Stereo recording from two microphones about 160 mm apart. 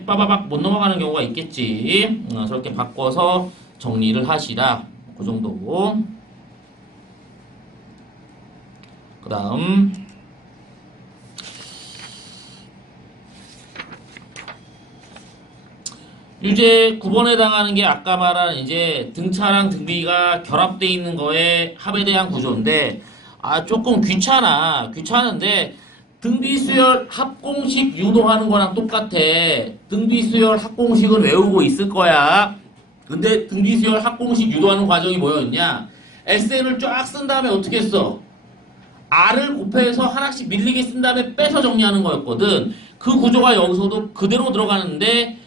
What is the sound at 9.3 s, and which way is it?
Speech, 40° right (ahead or behind).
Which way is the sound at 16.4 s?
35° right (ahead or behind).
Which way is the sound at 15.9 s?
30° right (ahead or behind).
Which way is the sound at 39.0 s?
25° right (ahead or behind).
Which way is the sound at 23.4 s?
30° right (ahead or behind).